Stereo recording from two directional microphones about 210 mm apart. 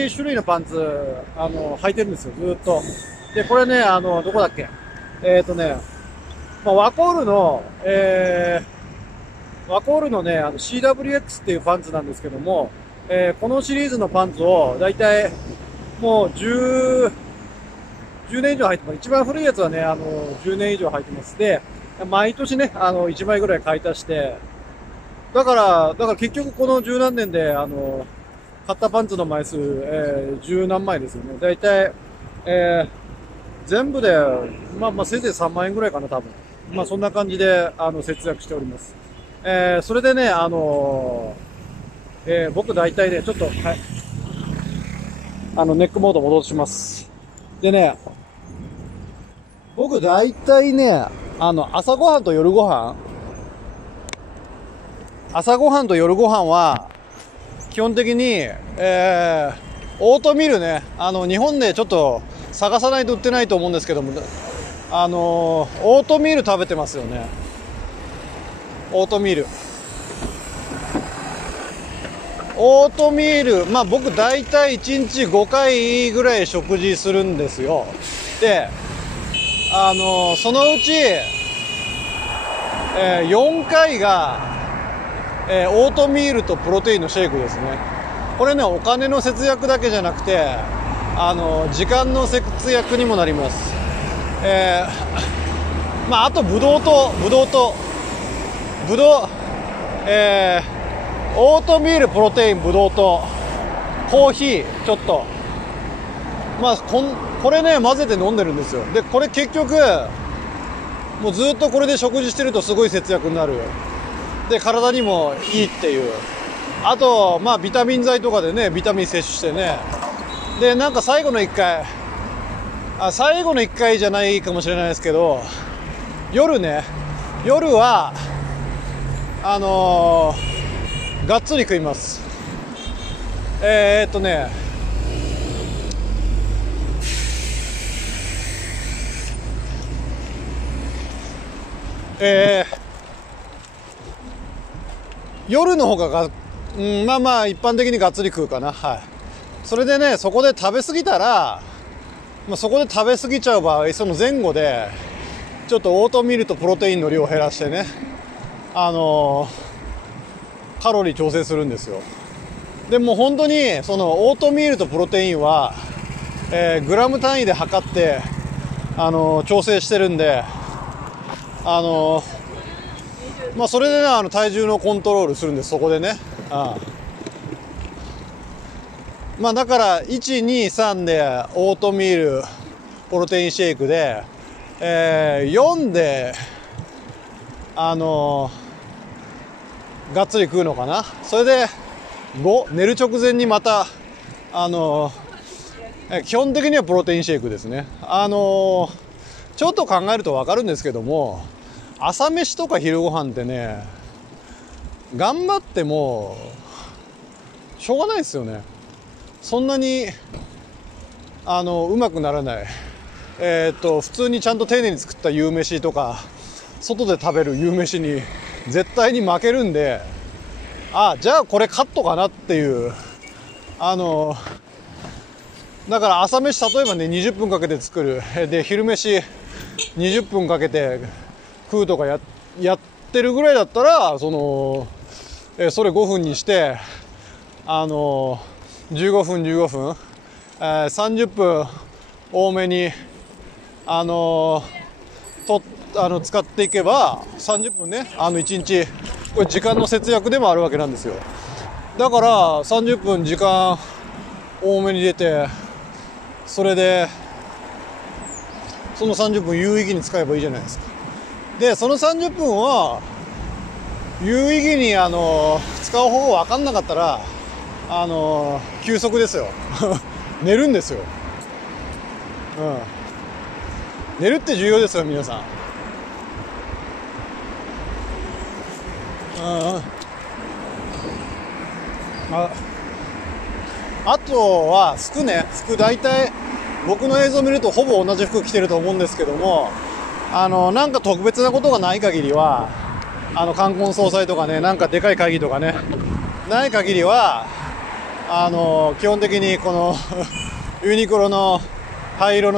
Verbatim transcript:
種類のパンツ、あの、履いてるんですよ、ずーっと。で、これね、あの、どこだっけえっとね、まあ、ワコールの、えー、ワコールのね、あの シーダブリューエックス っていうパンツなんですけども、えー、このシリーズのパンツを、だいたい、もうじゅう、じゅうねん以上履いてます。一番古いやつはね、あの、じゅうねん以上履いてます。で、毎年ね、あの、いちまいぐらい買い足して、だから、だから結局この十何年で、あの、買ったパンツの枚数、えー、十何枚ですよね。だいたい、えー、全部で、まあまあせいぜいさんまんえんぐらいかな、多分。まあそんな感じで、あの、節約しております。えー、それでね、あのー、えー、僕だいたいね、ちょっと、はい。あの、ネックモード戻します。でね、僕だいたいね、あの、朝ごはんと夜ごはん朝ごはんと夜ごはんは、基本的に、えー、オートミールね、あの、日本でちょっと探さないと売ってないと思うんですけども、あの、オートミール食べてますよね。オートミール。オートミール、まあ僕大体いちにちごかいぐらい食事するんですよ。で、あの、そのうち、えー、よんかいが、えー、オートミールとプロテインのシェイクですね。これね、お金の節約だけじゃなくて、あの、時間の節約にもなります。えー、まあ、あと、ブドウと、ブドウと、ブドウ、えー、オートミール、プロテイン、ブドウと、コーヒー、ちょっと。まあ、こん、これね、混ぜて飲んでるんですよ。で、これ結局、もうずっとこれで食事してるとすごい節約になる。で、体にもいいっていう。あと、まあ、ビタミン剤とかでね、ビタミン摂取してね。で、なんか最後の一回、あ、最後の一回じゃないかもしれないですけど、夜ね、夜は、あのー、がっつり食います。えー、っとね、えー、夜の方がが、うん、まあまあ一般的にがっつり食うかな。はい。それでね、そこで食べ過ぎたら、 まあ、そこで食べ過ぎちゃう場合、その前後でちょっとオートミールとプロテインの量を減らしてね、あのー、カロリー調整するんですよ。でも本当にそのオートミールとプロテインは、えー、グラム単位で測って、あのー、調整してるんで、あのー、まあそれでね、あの体重のコントロールするんです。そこでね、ああまあだからいち、に、さんでオートミールプロテインシェイクで、えー、よんであのー、がっつり食うのかな。それでご、寝る直前にまたあのー、基本的にはプロテインシェイクですね。あのー、ちょっと考えると分かるんですけども、朝飯とか昼ご飯ってね、頑張ってもしょうがないですよね。そんなにあのうまくならない。えー、っと普通にちゃんと丁寧に作った夕飯とか外で食べる夕飯に絶対に負けるんで、あじゃあこれカットかなっていう。あのだから朝飯例えばねにじゅっぷんかけて作るで、昼飯にじゅっぷんかけて食うとか や, やってるぐらいだったら、そのえそれごふんにして、あのじゅうごふんじゅうごふん、えー、さんじゅっぷん多めにあのとあの使っていけばさんじゅっぷんね、あのいちにちこれ時間の節約でもあるわけなんですよ。だからさんじゅっぷん時間多めに入れて、それでそのさんじゅっぷん有意義に使えばいいじゃないですか。でそのさんじゅっぷんは有意義にあの使う方法分かんなかったら、あの休息ですよ寝るんですよ、うん、寝るって重要ですよ皆さん、うん、あ, あとは服ね、服大体僕の映像を見るとほぼ同じ服着てると思うんですけども、あのなんか特別なことがない限りは、あの冠婚葬祭とかね、なんかでかい会議とかねない限りは、あの基本的にこのユニクロの灰色の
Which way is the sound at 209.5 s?
5° right (ahead or behind).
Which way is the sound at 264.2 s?
Centre (ahead or behind).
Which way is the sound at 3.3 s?
Centre (ahead or behind).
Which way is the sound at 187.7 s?
Centre (ahead or behind).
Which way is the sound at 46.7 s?
30° left (ahead or behind).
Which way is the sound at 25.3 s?
Centre (ahead or behind).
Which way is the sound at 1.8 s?
Centre (ahead or behind).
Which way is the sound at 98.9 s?
5° right (ahead or behind).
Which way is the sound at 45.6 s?
30° left (ahead or behind).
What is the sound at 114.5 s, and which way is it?
Speech, 5° right (ahead or behind).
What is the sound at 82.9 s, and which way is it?
Speech, centre (ahead or behind).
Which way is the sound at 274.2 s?
5° right (ahead or behind).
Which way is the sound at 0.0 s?
5° right (ahead or behind).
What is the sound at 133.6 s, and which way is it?
Speech, centre (ahead or behind).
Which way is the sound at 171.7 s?
Centre (ahead or behind).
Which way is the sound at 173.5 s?
Centre (ahead or behind).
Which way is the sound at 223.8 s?
Centre (ahead or behind).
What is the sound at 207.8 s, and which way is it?
Speech, 5° right (ahead or behind).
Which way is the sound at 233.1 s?
5° right (ahead or behind).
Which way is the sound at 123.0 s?
5° right (ahead or behind).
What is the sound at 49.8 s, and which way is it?
Speech, 30° left (ahead or behind).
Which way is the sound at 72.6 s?
5° right (ahead or behind).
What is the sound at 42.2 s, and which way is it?
Speech, centre (ahead or behind).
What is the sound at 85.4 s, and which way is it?
Speech, centre (ahead or behind).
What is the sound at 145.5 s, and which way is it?
Speech, centre (ahead or behind).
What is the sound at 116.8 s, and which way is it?
Speech, 5° right (ahead or behind).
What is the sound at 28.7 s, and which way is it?
Speech, centre (ahead or behind).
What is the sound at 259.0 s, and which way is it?
Speech, centre (ahead or behind).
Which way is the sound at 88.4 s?
5° right (ahead or behind).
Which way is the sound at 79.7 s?
Centre (ahead or behind).